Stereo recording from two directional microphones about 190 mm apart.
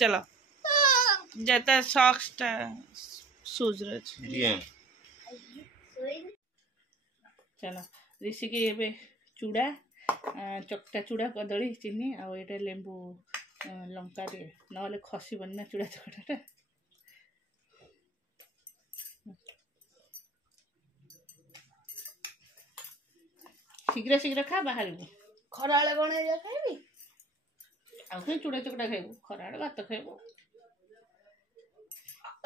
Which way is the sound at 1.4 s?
5° left (ahead or behind).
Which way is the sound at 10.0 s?
Centre (ahead or behind).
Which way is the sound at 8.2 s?
10° left (ahead or behind).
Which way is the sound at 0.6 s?
45° left (ahead or behind).